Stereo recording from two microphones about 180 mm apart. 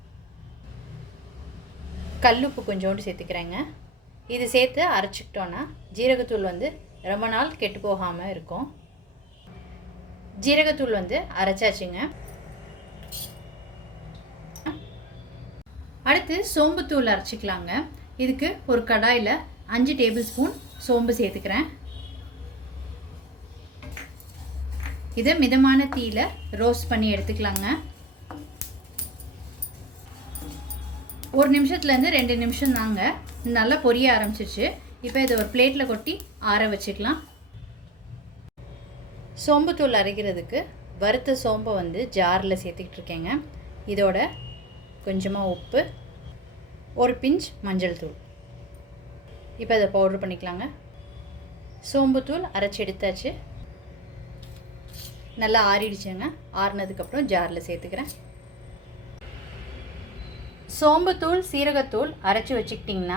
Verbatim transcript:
கல்லுப்பு கொஞ்சோண்டு சேர்த்துக்கிறேங்க. இது சேர்த்து அரைச்சிக்கிட்டோன்னா ஜீரகத்தூள் வந்து ரொம்ப நாள் கெட்டு போகாமல் இருக்கும். ஜீரகத்தூள் வந்து அரைச்சாச்சுங்க. அடுத்து சோம்புத்தூள் அரைச்சிக்கலாங்க. இதுக்கு ஒரு கடாயில் அஞ்சு டேபிள் ஸ்பூன் சோம்பு சேர்த்துக்கிறேன். இதை மிதமான தீயில ரோஸ்ட் பண்ணி எடுத்துக்கலாங்க. ஒரு நிமிஷத்துலேருந்து ரெண்டு நிமிஷம் தாங்க, நல்லா பொரிய ஆரம்பிச்சிருச்சு. இப்போ இதை ஒரு பிளேட்டில் கொட்டி ஆற வச்சுக்கலாம். சோம்புத்தூள் அரைக்கிறதுக்கு வறுத்த சோம்பை வந்து ஜாரில் சேர்த்துக்கிட்டு இருக்கேங்க. இதோட கொஞ்சமாக உப்பு, ஒரு பிஞ்ச் மஞ்சள் தூள். இப்போ இதை பவுடர் பண்ணிக்கலாங்க. சோம்புத்தூள் அரைச்சி எடுத்தாச்சு. நல்லா ஆறிடுச்சுங்க. ஆறினதுக்கப்புறம் ஜாரில் சேர்த்துக்கிறேன். சோம்புத்தூள் சீரகத்தூள் அரைச்சி வச்சுக்கிட்டிங்கன்னா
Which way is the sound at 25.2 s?
60° right (ahead or behind).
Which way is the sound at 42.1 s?
50° right (ahead or behind).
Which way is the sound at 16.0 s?
60° right (ahead or behind).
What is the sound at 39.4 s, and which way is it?
A woman's voice, 50° right (ahead or behind).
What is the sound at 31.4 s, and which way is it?
Speech, 60° right (ahead or behind).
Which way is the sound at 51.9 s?
45° right (ahead or behind).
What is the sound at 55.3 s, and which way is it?
A woman's voice, 60° right (ahead or behind).